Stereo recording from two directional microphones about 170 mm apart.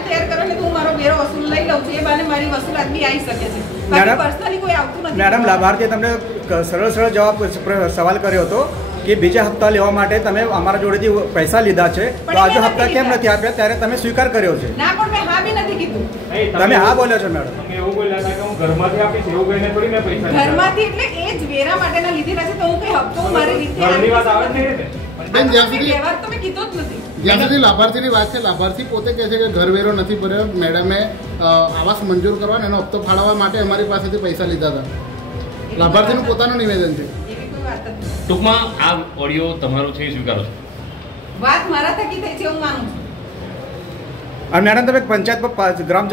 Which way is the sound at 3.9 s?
10° right (ahead or behind).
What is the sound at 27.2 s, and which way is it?
Speech, 90° right.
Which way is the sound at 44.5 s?
10° right (ahead or behind).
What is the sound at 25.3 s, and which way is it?
Speech, 90° right.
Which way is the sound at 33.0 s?
90° right.